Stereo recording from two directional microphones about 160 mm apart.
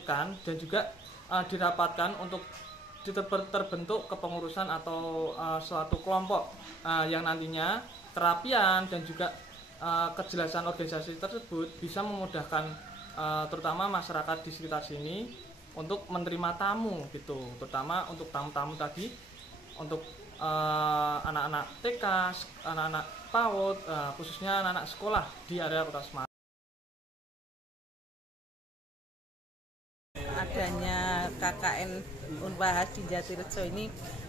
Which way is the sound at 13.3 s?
5° left (ahead or behind).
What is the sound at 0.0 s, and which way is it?
A man's voice, 30° left (ahead or behind).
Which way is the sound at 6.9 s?
35° left (ahead or behind).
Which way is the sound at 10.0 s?
10° left (ahead or behind).